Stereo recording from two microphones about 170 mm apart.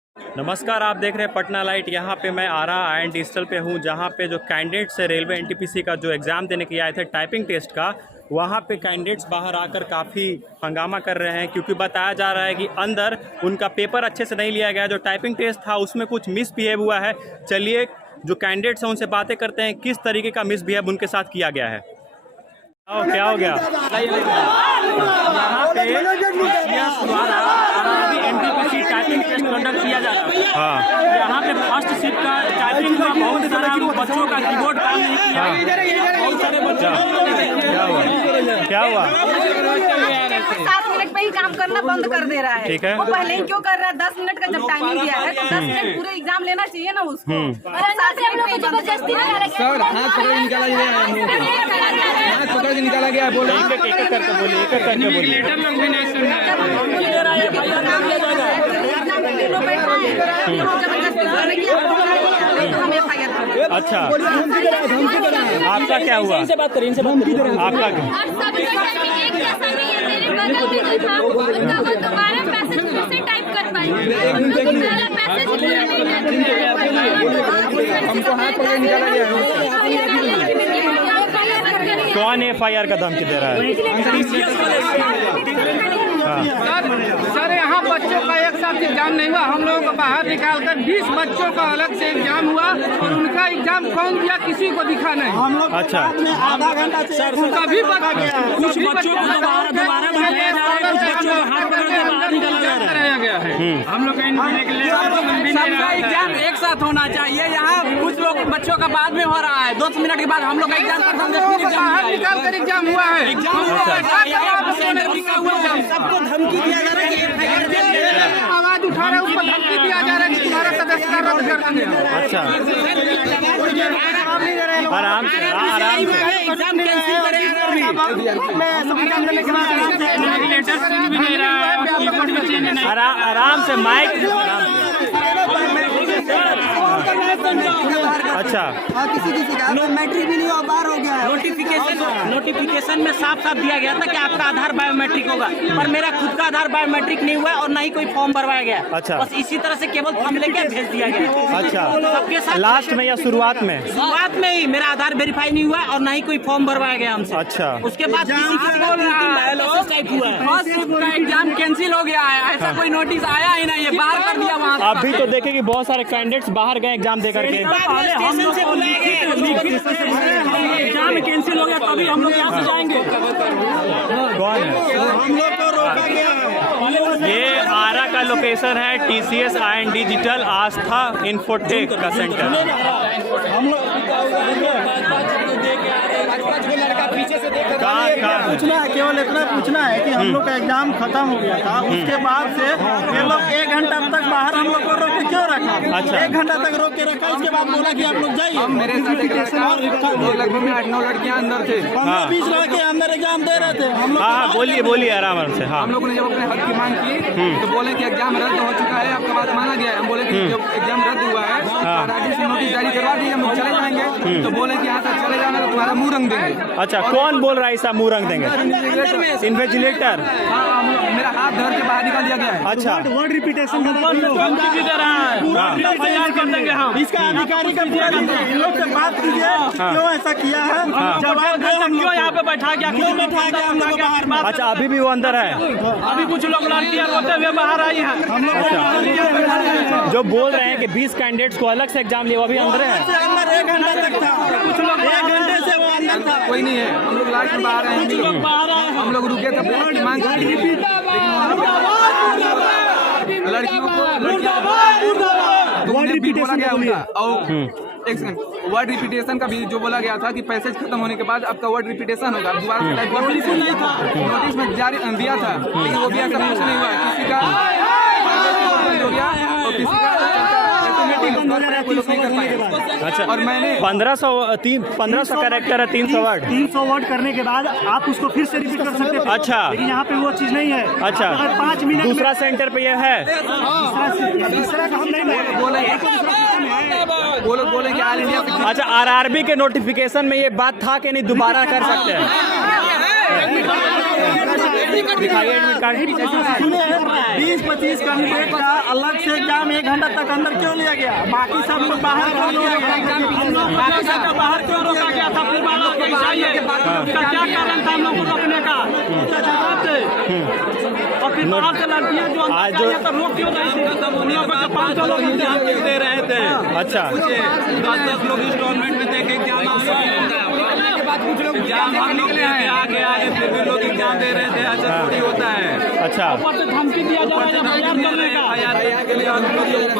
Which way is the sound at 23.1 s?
10° right (ahead or behind).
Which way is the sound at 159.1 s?
15° left (ahead or behind).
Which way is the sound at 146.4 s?
Centre (ahead or behind).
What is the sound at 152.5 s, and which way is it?
A man's voice, 20° right (ahead or behind).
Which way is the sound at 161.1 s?
5° left (ahead or behind).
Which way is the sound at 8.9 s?
40° left (ahead or behind).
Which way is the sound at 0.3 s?
5° left (ahead or behind).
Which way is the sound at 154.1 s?
Centre (ahead or behind).